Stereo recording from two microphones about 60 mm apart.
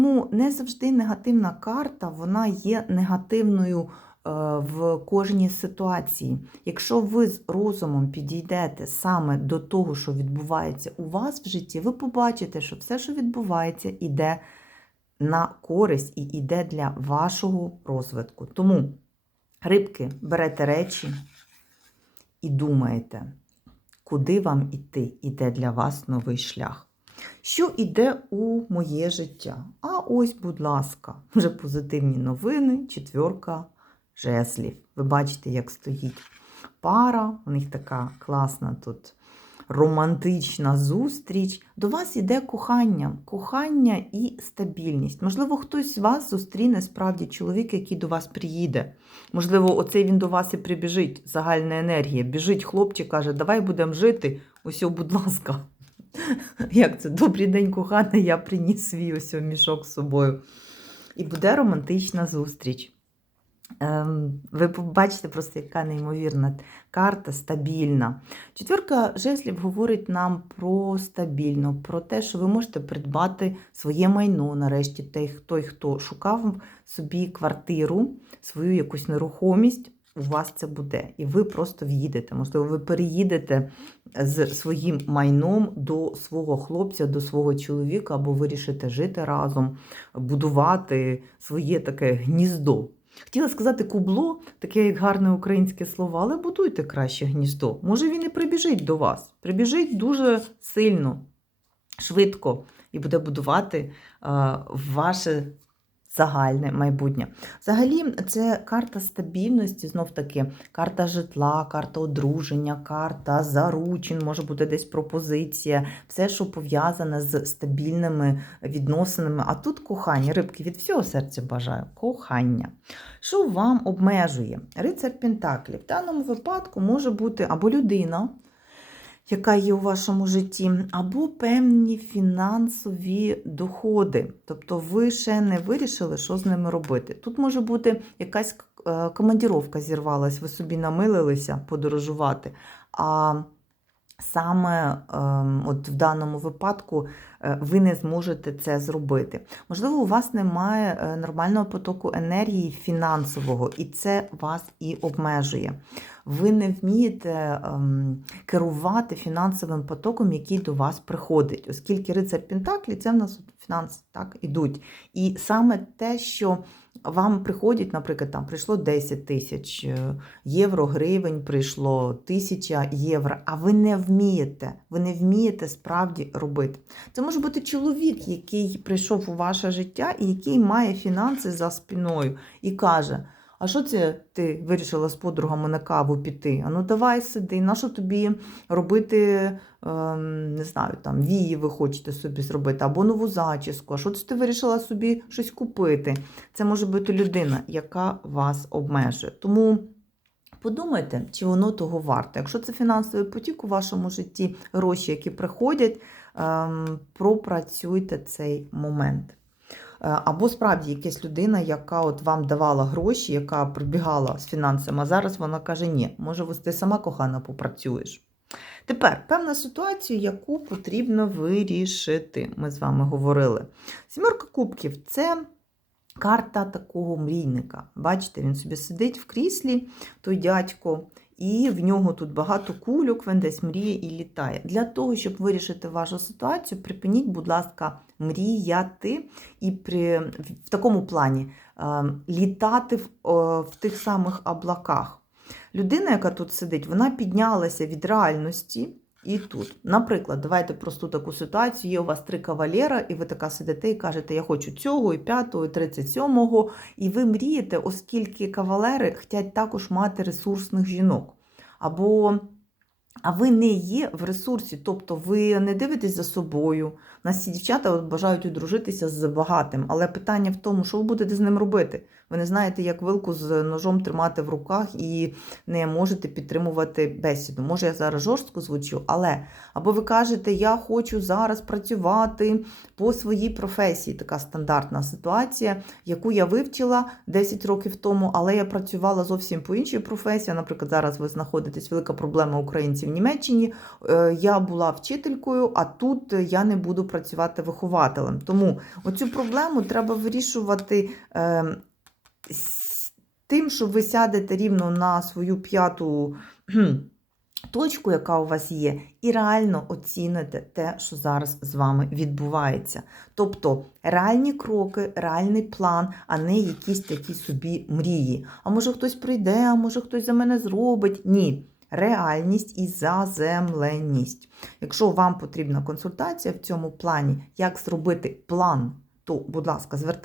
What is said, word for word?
Тому не завжди негативна карта, вона є негативною в кожній ситуації. Якщо ви з розумом підійдете саме до того, що відбувається у вас в житті, ви побачите, що все, що відбувається, іде на користь і іде для вашого розвитку. Тому, рибки, берете речі і думаєте, куди вам іти, іде для вас новий шлях. Що йде у моє життя? А ось, будь ласка, вже позитивні новини, четвірка жезлів. Ви бачите, як стоїть пара, у них така класна тут романтична зустріч. До вас йде кохання, кохання і стабільність. Можливо, хтось з вас зустріне справді чоловік, який до вас приїде. Можливо, оцей він до вас і прибіжить, загальна енергія. Біжить хлопчик, каже, давай будемо жити, ось, будь ласка. Як це? Добрий день, кохана, я приніс свій ось мішок з собою. І буде романтична зустріч. Ви побачите просто, яка неймовірна карта, стабільна. Четвірка жезлів говорить нам про стабільно, про те, що ви можете придбати своє майно, нарешті, той, хто шукав собі квартиру, свою якусь нерухомість, у вас це буде. І ви просто в'їдете, можливо, ви переїдете з своїм майном до свого хлопця, до свого чоловіка, або вирішите жити разом, будувати своє таке гніздо. Хотіла сказати кубло, таке як гарне українське слово, але будуйте краще гніздо. Може він і прибіжить до вас. Прибіжить дуже сильно, швидко і буде будувати е, ваше загальне майбутнє. Взагалі, це карта стабільності, знов-таки, карта житла, карта одруження, карта заручин, може бути десь пропозиція, все, що пов'язане з стабільними відносинами. А тут кохання, рибки, від всього серця бажаю, кохання. Що вам обмежує? Рицар Пентаклів. В даному випадку може бути або людина, яка є у вашому житті, або певні фінансові доходи. Тобто ви ще не вирішили, що з ними робити. Тут може бути якась командіровка зірвалась, ви собі намилилися подорожувати, а саме от в даному випадку ви не зможете це зробити. Можливо, у вас немає нормального потоку енергії фінансового, і це вас і обмежує. Ви не вмієте ем, керувати фінансовим потоком, який до вас приходить. Оскільки рицар Пентаклі, це в нас фінанси так, ідуть. І саме те, що вам приходить, наприклад, там прийшло десять тисяч євро, гривень, прийшло тисяча євро, а ви не вмієте, ви не вмієте справді робити. Це може бути чоловік, який прийшов у ваше життя і який має фінанси за спиною і каже: а що це ти вирішила з подругами на каву піти? А ну давай сиди, на що тобі робити, ем, не знаю, там вії ви хочете собі зробити, або нову зачіску, а що це ти вирішила собі щось купити? Це може бути людина, яка вас обмежує. Тому подумайте, чи воно того варте. Якщо це фінансовий потік у вашому житті, гроші, які приходять, ем, пропрацюйте цей момент. Або справді якась людина, яка от вам давала гроші, яка прибігала з фінансами, а зараз вона каже: ні, може ти сама, кохана, попрацюєш. Тепер, певна ситуація, яку потрібно вирішити. Ми з вами говорили. Сімерка кубків – це карта такого мрійника. Бачите, він собі сидить в кріслі, той дядько, і в нього тут багато кульок, він десь мріє і літає. Для того, щоб вирішити вашу ситуацію, припиніть, будь ласка, мріяти і при, в такому плані е, літати в, о, в тих самих облаках. Людина, яка тут сидить, вона піднялася від реальності і тут. Наприклад, давайте просту таку ситуацію. Є у вас три кавалера, і ви така сидите і кажете: я хочу цього, і п'ятого, і тридцять сьомого. І ви мрієте, оскільки кавалери хочуть також мати ресурсних жінок. Або а ви не є в ресурсі, тобто ви не дивитесь за собою. У нас ці дівчата бажають одружитися з багатим, але питання в тому, що ви будете з ним робити. Ви не знаєте, як вилку з ножом тримати в руках і не можете підтримувати бесіду. Може, я зараз жорстко звучу, але або ви кажете: я хочу зараз працювати по своїй професії. Така стандартна ситуація, яку я вивчила десять років тому, але я працювала зовсім по іншій професії. Наприклад, зараз ви знаходитесь, велика проблема українців в Німеччині. Я була вчителькою, а тут я не буду працювати вихователем. Тому оцю проблему треба вирішувати тим, що ви сядете рівно на свою п'яту точку, яка у вас є, і реально оціните те, що зараз з вами відбувається. Тобто реальні кроки, реальний план, а не якісь такі собі мрії. А може хтось прийде, а може хтось за мене зробить. Ні. Реальність і заземленість. Якщо вам потрібна консультація в цьому плані, як зробити план, то, будь ласка, звертайтеся.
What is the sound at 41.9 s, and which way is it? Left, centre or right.
Speech, right.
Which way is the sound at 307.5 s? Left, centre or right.
Right.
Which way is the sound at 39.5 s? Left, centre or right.
Right.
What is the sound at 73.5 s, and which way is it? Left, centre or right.
Speech, right.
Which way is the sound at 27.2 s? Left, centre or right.
Right.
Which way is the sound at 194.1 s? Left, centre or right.
Right.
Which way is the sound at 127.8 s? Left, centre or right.
Right.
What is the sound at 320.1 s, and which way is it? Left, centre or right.
Speech, right.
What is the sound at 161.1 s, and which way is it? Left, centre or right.
Speech, right.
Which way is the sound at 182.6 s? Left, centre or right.
Right.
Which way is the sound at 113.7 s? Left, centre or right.
Right.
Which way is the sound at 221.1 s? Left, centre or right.
Right.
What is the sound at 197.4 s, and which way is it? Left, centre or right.
Speech, centre.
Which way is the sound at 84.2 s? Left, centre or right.
Right.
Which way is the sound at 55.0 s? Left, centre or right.
Right.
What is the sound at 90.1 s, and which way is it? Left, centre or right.
Speech, right.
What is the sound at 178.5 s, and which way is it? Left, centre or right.
Speech, right.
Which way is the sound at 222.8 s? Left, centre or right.
Right.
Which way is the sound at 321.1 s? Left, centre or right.
Right.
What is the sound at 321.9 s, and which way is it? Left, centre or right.
Speech, right.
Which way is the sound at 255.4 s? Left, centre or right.
Right.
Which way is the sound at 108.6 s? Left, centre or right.
Right.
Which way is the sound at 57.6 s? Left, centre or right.
Right.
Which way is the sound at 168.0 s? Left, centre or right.
Right.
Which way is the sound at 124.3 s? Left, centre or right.
Right.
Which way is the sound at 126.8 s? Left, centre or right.
Right.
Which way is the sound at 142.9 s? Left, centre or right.
Right.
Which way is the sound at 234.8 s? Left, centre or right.
Right.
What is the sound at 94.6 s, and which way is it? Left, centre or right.
Speech, right.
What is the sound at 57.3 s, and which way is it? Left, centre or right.
Speech, centre.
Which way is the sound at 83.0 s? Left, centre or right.
Right.